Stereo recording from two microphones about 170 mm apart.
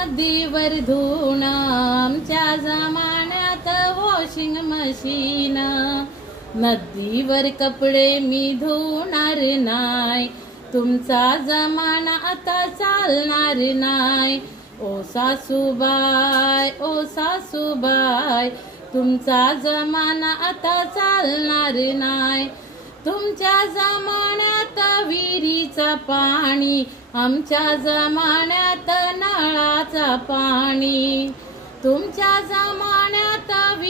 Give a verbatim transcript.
देवर धुणं आमच्या जमान्यात वॉशिंग मशीन, नदीवर कपडे मी धुणार नाही, तुमचा जमाना आता चालणार नाही। ओ सासूबाई ओ सासूबाई तुमचा जमाना आता चालणार नाही, तुमच्या जमान्यात विहिरीचा पाणी, आमच्या जमान्यात नळाचा पाणी, तुमच्या जमान्यात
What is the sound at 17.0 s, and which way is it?
Child singing, 20° left (ahead or behind).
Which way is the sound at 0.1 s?
20° left (ahead or behind).